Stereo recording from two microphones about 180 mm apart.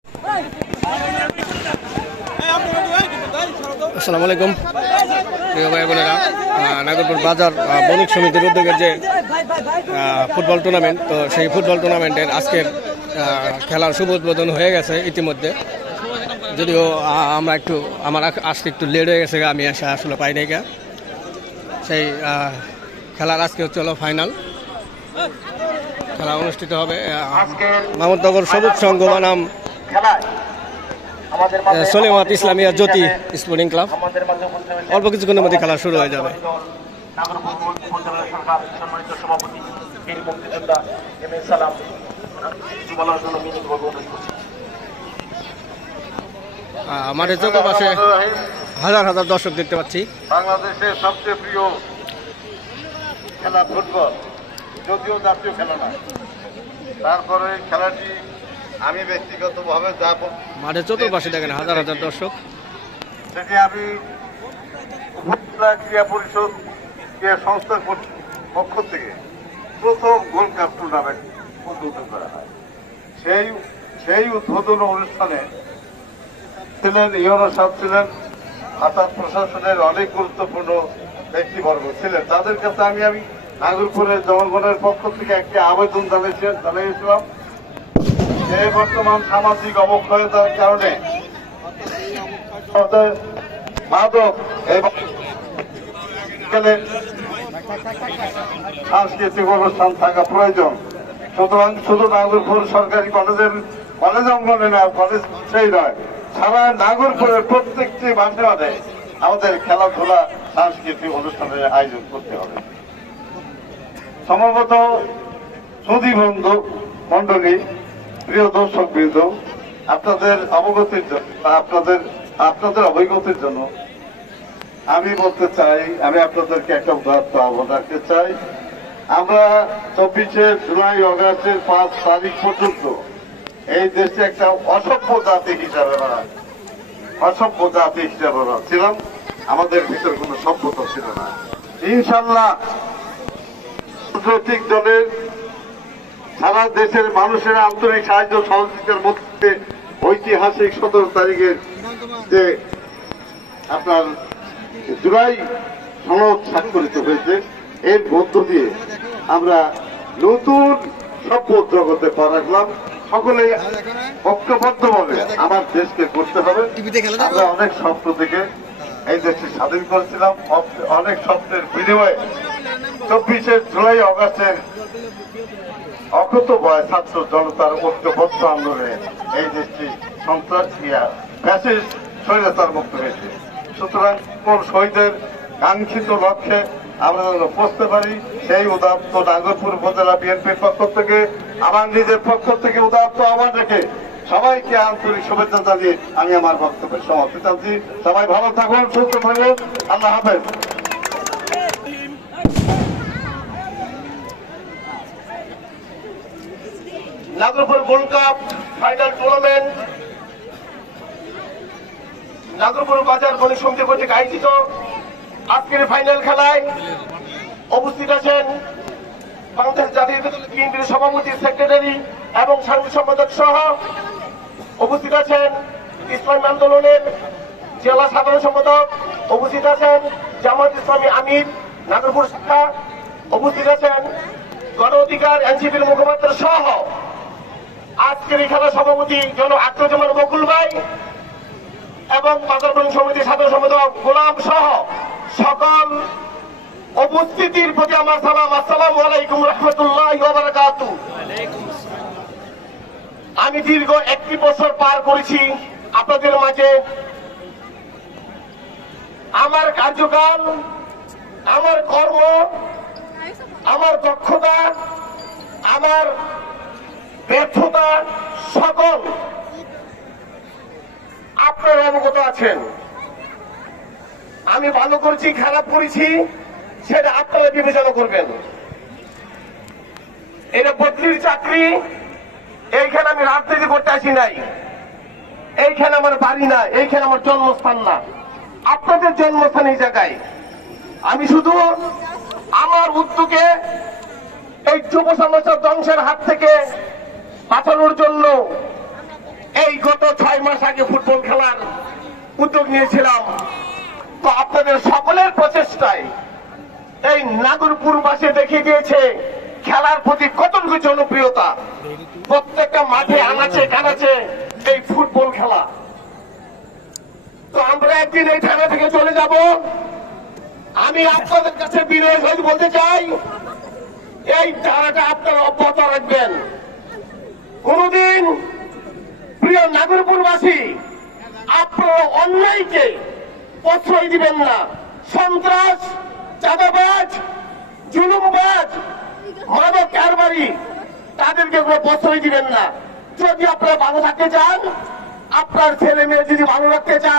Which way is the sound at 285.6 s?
25° right (ahead or behind).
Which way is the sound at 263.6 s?
45° left (ahead or behind).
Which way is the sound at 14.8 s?
25° right (ahead or behind).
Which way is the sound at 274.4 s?
65° left (ahead or behind).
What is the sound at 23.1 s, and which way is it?
A man's voice, 10° right (ahead or behind).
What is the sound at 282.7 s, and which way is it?
A man's voice, 5° right (ahead or behind).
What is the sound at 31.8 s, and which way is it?
Speech, 15° right (ahead or behind).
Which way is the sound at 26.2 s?
5° right (ahead or behind).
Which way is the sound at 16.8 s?
25° right (ahead or behind).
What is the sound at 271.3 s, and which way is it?
A man's voice, 60° left (ahead or behind).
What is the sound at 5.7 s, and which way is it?
A man's voice, 5° right (ahead or behind).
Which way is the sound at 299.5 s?
40° right (ahead or behind).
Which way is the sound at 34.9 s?
20° right (ahead or behind).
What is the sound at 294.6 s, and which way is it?
A man's voice, 20° right (ahead or behind).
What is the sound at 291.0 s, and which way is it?
A man's voice, 20° right (ahead or behind).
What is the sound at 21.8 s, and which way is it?
A man's voice, 15° right (ahead or behind).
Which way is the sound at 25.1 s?
35° left (ahead or behind).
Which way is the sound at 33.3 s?
25° right (ahead or behind).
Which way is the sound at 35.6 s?
5° right (ahead or behind).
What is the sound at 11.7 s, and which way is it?
A man's voice, 5° left (ahead or behind).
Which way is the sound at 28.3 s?
5° right (ahead or behind).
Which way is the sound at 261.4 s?
50° left (ahead or behind).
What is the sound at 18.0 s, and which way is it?
A man's voice, 10° right (ahead or behind).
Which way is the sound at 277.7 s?
45° left (ahead or behind).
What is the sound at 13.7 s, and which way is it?
A man's voice, 10° right (ahead or behind).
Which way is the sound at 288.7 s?
20° right (ahead or behind).